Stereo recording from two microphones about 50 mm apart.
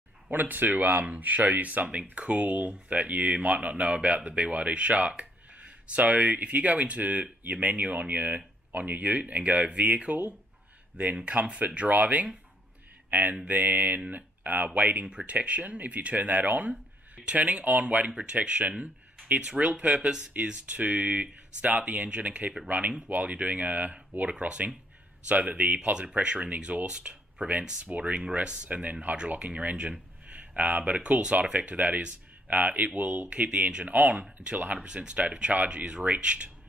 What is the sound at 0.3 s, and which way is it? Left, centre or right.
Speech, right.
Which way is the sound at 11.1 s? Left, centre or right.
Right.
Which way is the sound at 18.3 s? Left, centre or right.
Right.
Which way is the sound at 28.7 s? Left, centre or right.
Right.